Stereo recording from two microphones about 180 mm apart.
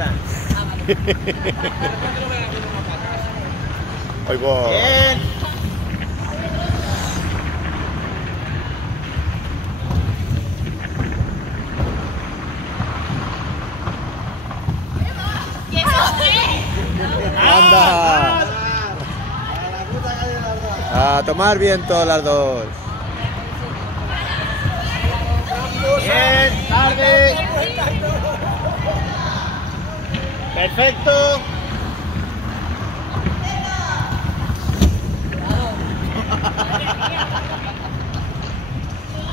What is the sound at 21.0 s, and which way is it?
Speech, 10° right (ahead or behind).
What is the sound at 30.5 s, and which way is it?
Speech, 30° left (ahead or behind).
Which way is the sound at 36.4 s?
45° right (ahead or behind).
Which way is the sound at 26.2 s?
15° left (ahead or behind).